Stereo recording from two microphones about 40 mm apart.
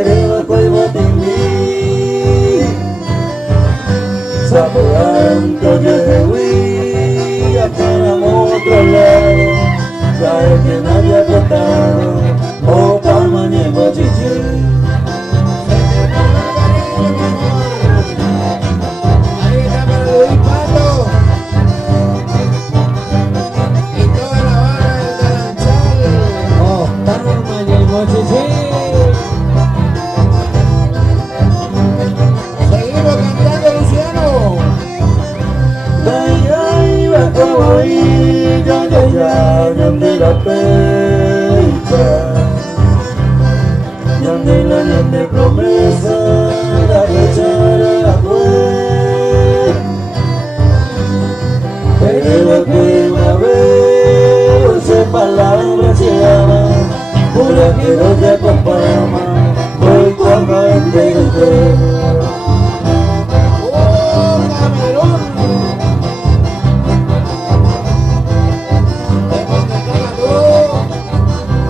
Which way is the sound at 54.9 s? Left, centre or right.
Centre.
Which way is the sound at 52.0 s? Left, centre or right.
Centre.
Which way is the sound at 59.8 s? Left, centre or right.
Right.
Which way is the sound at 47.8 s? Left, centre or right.
Centre.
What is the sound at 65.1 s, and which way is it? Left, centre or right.
Music, centre.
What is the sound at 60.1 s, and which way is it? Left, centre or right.
Music, centre.